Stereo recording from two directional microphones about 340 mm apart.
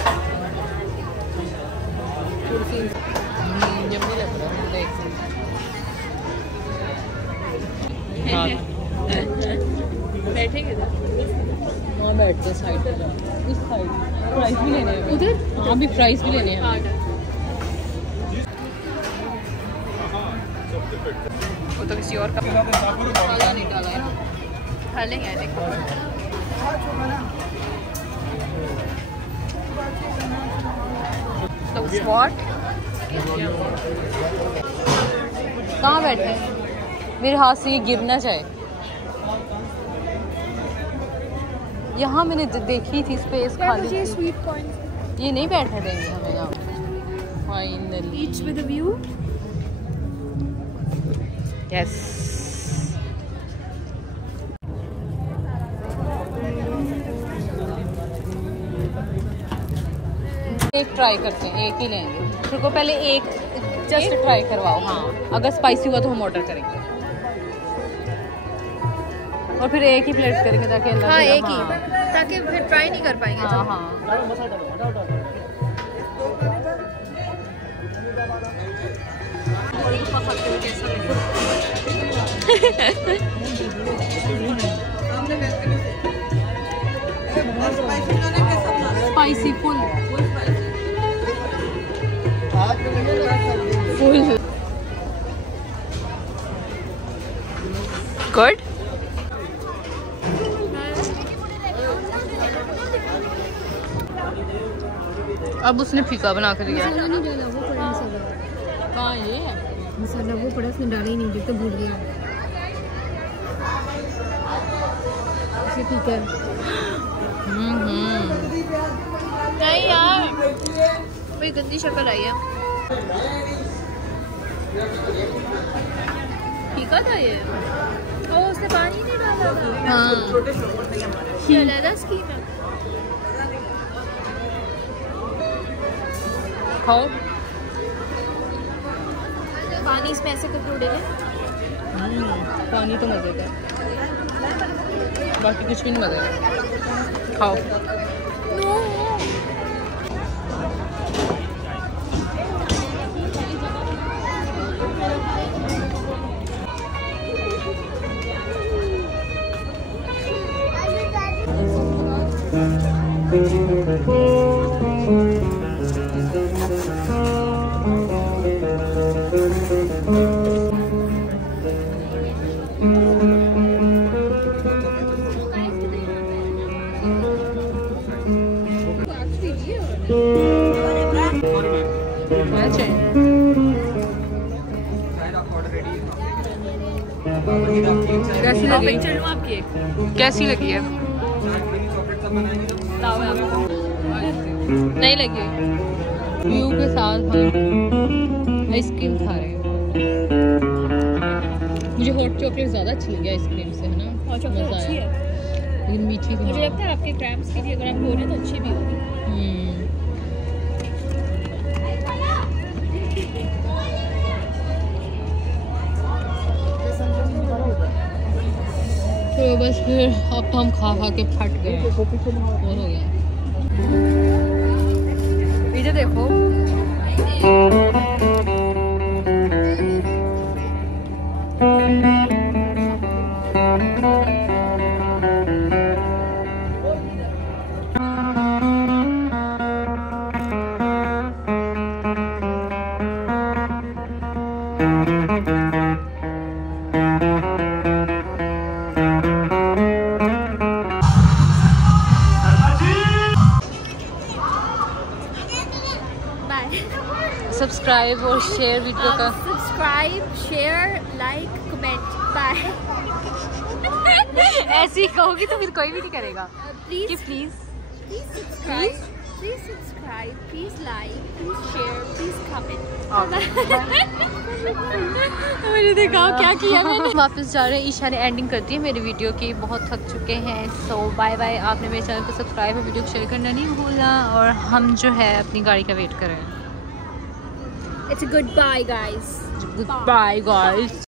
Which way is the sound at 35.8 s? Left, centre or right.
Centre.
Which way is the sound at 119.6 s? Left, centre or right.
Centre.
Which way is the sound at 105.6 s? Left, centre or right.
Centre.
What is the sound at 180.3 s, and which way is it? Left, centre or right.
Music, centre.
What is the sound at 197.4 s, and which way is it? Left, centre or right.
Music, centre.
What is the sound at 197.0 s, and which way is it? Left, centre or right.
Speech, centre.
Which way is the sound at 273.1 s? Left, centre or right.
Centre.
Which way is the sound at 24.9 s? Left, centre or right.
Centre.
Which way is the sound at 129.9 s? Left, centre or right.
Centre.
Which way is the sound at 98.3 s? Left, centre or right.
Centre.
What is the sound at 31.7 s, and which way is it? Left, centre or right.
Speech, centre.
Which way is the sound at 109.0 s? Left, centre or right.
Centre.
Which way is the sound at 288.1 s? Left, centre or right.
Left.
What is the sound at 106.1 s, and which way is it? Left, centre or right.
Speech, centre.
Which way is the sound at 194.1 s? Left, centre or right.
Centre.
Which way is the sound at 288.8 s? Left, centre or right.
Centre.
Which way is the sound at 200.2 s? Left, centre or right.
Centre.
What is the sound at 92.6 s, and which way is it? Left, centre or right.
Music, centre.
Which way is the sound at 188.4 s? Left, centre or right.
Centre.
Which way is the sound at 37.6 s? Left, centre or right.
Right.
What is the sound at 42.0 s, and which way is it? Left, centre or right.
Speech, centre.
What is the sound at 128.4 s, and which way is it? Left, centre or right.
Speech, right.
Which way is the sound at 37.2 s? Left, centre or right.
Centre.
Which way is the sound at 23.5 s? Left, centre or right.
Right.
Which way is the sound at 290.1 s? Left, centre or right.
Centre.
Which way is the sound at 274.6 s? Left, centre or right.
Right.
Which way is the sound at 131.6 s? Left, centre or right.
Right.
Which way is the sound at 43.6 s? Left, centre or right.
Centre.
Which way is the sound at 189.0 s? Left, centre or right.
Centre.